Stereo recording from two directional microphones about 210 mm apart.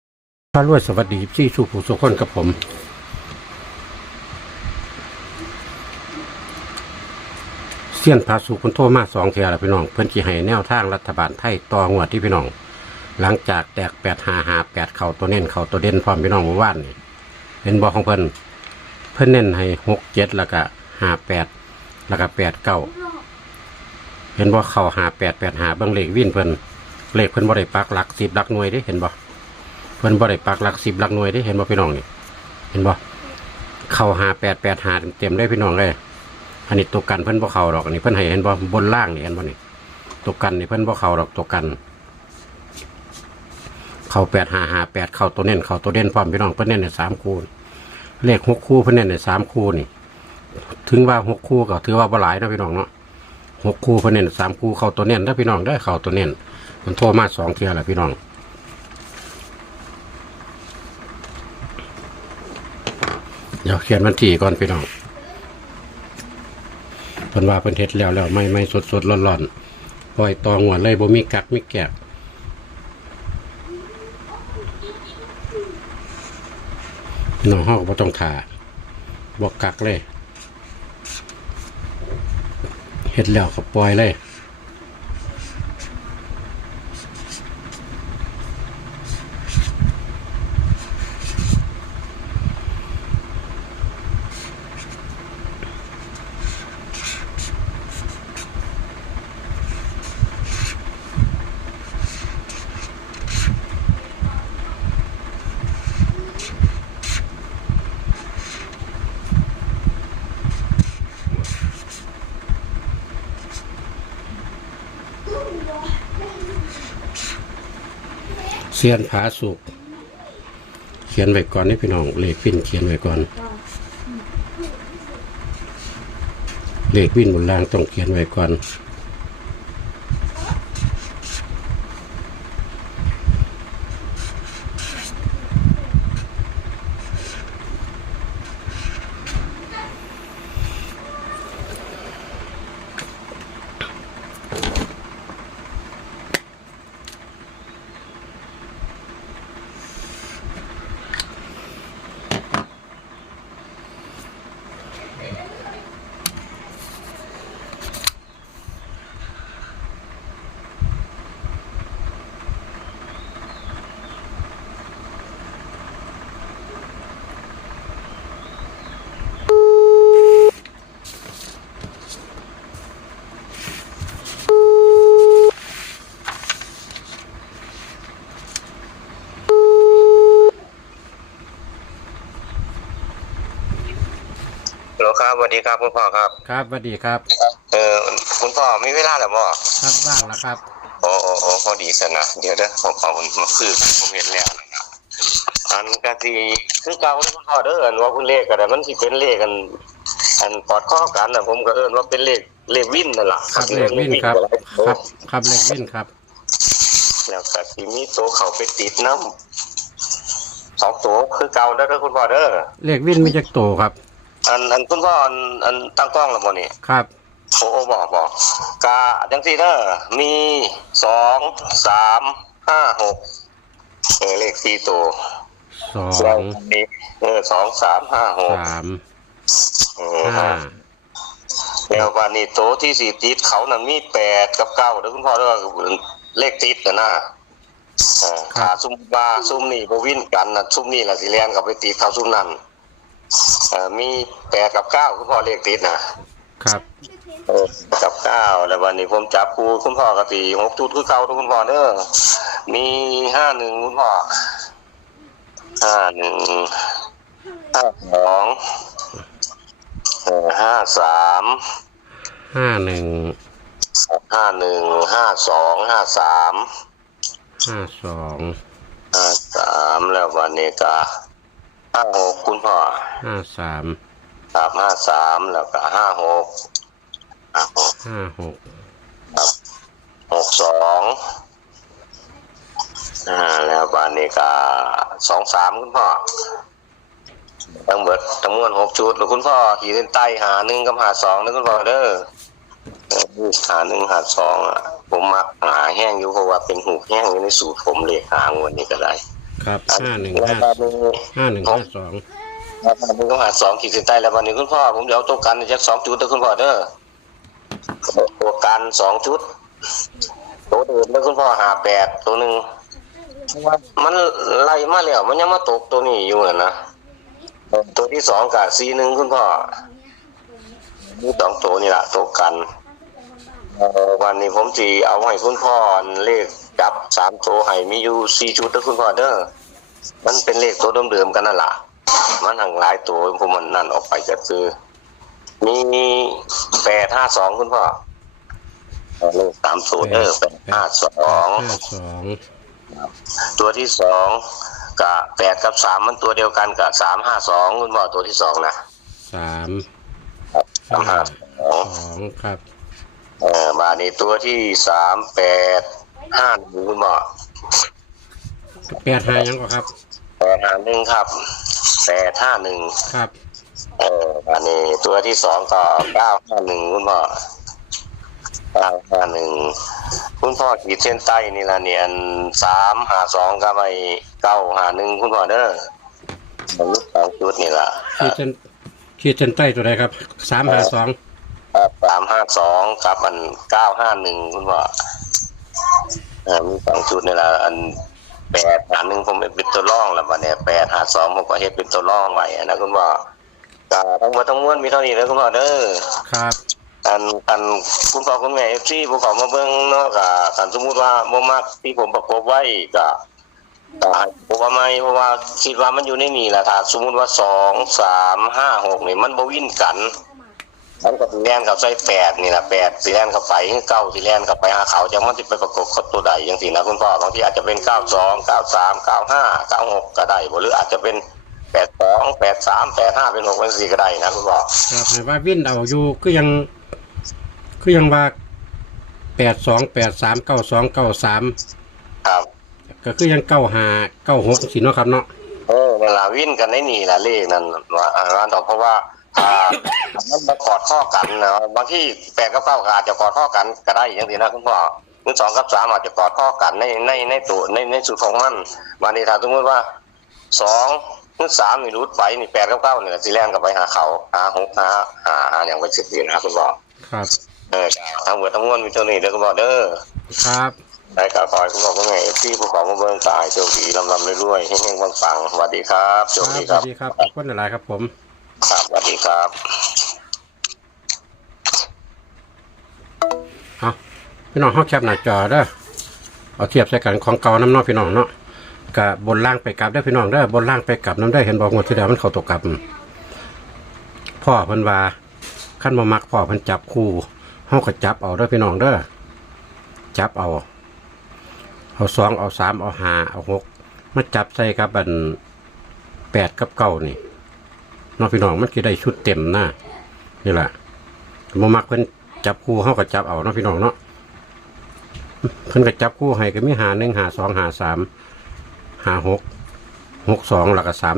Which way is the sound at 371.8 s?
55° left (ahead or behind).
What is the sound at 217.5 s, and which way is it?
Speech, 50° left (ahead or behind).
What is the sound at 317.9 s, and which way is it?
A man's voice, 50° left (ahead or behind).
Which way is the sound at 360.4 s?
55° left (ahead or behind).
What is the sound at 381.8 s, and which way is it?
Speech, 50° left (ahead or behind).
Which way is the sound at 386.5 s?
50° left (ahead or behind).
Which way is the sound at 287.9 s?
55° left (ahead or behind).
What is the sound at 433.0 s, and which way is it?
Speech, 30° left (ahead or behind).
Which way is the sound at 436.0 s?
50° left (ahead or behind).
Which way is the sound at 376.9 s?
50° left (ahead or behind).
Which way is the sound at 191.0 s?
50° left (ahead or behind).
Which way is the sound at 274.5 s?
50° left (ahead or behind).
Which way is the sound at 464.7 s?
50° left (ahead or behind).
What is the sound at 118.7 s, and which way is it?
Speech, 35° left (ahead or behind).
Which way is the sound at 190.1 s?
15° right (ahead or behind).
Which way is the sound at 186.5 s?
5° right (ahead or behind).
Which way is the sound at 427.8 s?
35° left (ahead or behind).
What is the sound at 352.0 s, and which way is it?
Speech, 35° left (ahead or behind).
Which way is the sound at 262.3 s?
5° right (ahead or behind).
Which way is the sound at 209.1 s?
50° left (ahead or behind).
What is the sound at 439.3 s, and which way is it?
Cough, 10° left (ahead or behind).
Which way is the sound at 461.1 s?
55° left (ahead or behind).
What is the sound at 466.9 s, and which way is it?
Speech, 15° right (ahead or behind).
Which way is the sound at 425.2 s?
35° left (ahead or behind).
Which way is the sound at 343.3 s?
50° left (ahead or behind).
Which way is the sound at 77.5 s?
45° left (ahead or behind).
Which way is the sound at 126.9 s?
40° left (ahead or behind).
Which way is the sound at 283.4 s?
55° left (ahead or behind).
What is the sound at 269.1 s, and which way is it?
Speech, 50° left (ahead or behind).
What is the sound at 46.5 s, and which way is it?
Speech, 10° right (ahead or behind).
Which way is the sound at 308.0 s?
50° left (ahead or behind).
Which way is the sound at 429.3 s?
35° left (ahead or behind).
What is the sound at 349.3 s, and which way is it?
Speech, 35° left (ahead or behind).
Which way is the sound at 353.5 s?
50° left (ahead or behind).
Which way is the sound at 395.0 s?
55° left (ahead or behind).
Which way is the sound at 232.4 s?
55° left (ahead or behind).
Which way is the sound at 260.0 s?
50° left (ahead or behind).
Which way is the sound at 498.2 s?
15° right (ahead or behind).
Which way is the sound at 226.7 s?
55° left (ahead or behind).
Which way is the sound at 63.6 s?
5° left (ahead or behind).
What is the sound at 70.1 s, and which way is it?
Speech, 40° left (ahead or behind).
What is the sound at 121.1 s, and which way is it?
Speech, 40° left (ahead or behind).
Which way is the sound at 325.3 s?
50° left (ahead or behind).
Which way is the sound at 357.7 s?
50° left (ahead or behind).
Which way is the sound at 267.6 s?
10° right (ahead or behind).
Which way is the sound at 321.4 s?
50° left (ahead or behind).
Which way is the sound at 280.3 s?
50° left (ahead or behind).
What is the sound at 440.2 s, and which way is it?
Speech, 50° left (ahead or behind).